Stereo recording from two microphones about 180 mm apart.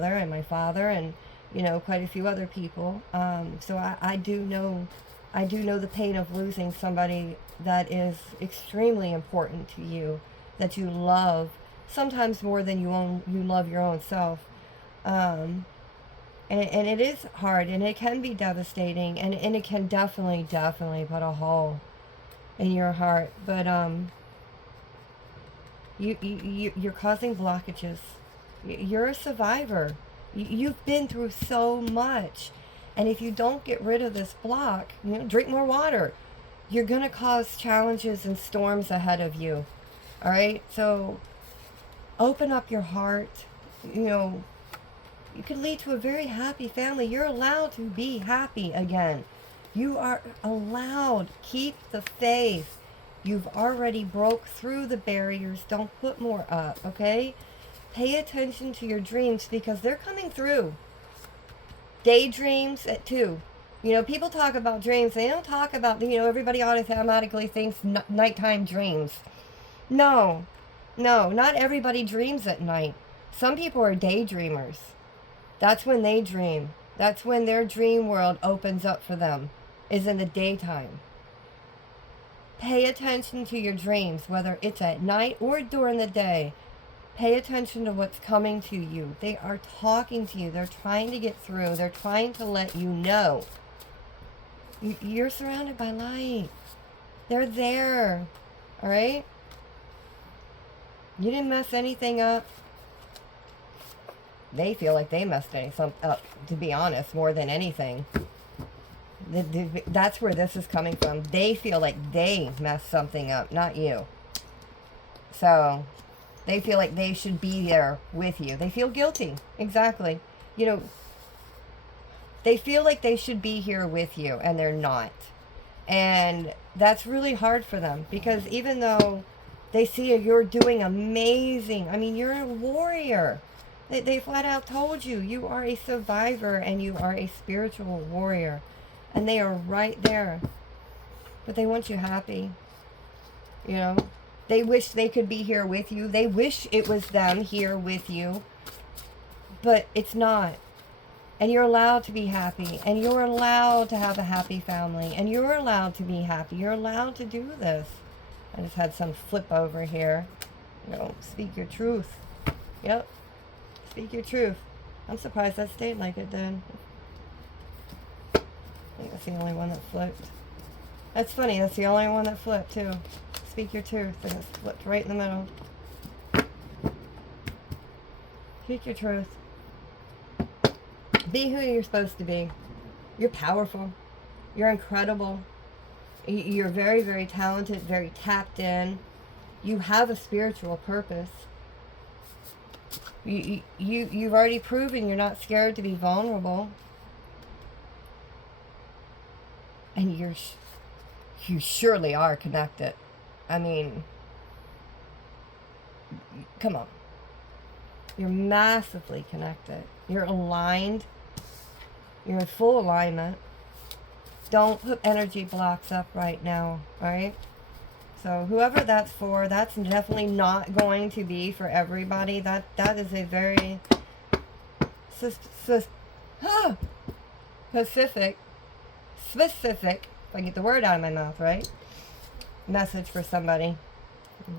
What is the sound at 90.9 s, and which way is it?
A woman's voice, 40° left (ahead or behind).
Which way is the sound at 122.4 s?
40° left (ahead or behind).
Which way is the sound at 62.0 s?
40° left (ahead or behind).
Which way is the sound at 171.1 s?
40° left (ahead or behind).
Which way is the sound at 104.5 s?
40° left (ahead or behind).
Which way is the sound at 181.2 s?
35° left (ahead or behind).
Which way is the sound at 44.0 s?
40° left (ahead or behind).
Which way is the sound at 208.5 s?
35° left (ahead or behind).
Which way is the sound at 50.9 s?
40° left (ahead or behind).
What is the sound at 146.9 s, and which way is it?
Speech, 30° left (ahead or behind).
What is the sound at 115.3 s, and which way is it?
Speech, 40° left (ahead or behind).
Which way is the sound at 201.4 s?
45° left (ahead or behind).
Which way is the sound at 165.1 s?
35° left (ahead or behind).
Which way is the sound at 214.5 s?
35° left (ahead or behind).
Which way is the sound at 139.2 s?
35° left (ahead or behind).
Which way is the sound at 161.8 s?
25° left (ahead or behind).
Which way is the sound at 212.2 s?
35° left (ahead or behind).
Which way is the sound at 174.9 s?
40° left (ahead or behind).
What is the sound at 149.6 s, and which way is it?
Speech, 40° left (ahead or behind).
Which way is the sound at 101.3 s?
40° left (ahead or behind).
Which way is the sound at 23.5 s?
35° left (ahead or behind).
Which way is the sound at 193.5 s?
40° left (ahead or behind).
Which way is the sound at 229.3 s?
40° left (ahead or behind).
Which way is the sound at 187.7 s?
30° left (ahead or behind).